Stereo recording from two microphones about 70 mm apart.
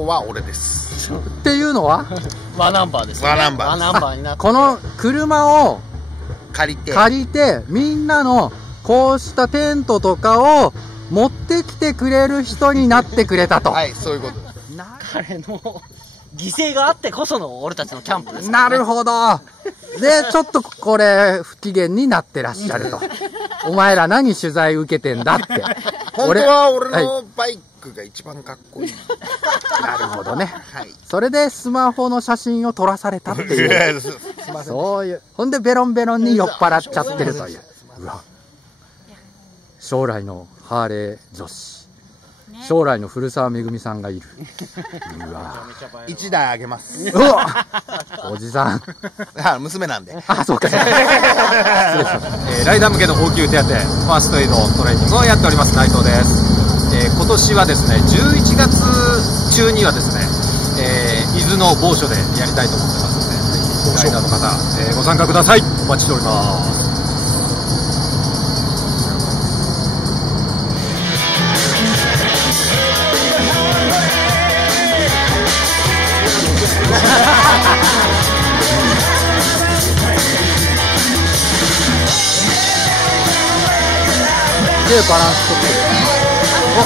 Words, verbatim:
は俺ですっていうのはワナンバーですね。ワナンバー、ワナンバーになって、この車を借りて借りてみんなのこうしたテントとかを持ってきてくれる人になってくれたと。はい、そういうことです。彼の犠牲があってこその俺たちのキャンプです、ね、なるほど。でちょっとこれ不機嫌になってらっしゃるとお前ら何取材受けてんだって本当は俺のバイクが一番かっこいいなるほどね、はい、それでスマホの写真を撮らされたっていうそういう、ほんでベロンベロンに酔っ払っちゃってるという、うわ将来のハーレー女子、将来の古澤めぐみさんがいる。うわいちだいあげます。うわおじさんあ娘なんで。あそうかえー、ライダー向けの応急手当ファーストエイドトレーニングをやっております内藤です。えー、今年はですねじゅういちがつ中にはですね、えー、伊豆の某所でやりたいと思ってますので、ライダーの方、えー、ご参加ください。お待ちしております。でバランス取ってる。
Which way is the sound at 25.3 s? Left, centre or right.
Left.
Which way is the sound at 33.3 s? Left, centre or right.
Centre.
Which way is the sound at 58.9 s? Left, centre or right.
Centre.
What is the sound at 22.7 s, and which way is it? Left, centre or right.
Speech, left.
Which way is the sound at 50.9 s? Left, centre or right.
Right.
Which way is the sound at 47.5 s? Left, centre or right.
Right.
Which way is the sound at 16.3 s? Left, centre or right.
Right.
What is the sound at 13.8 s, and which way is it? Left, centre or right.
Speech, centre.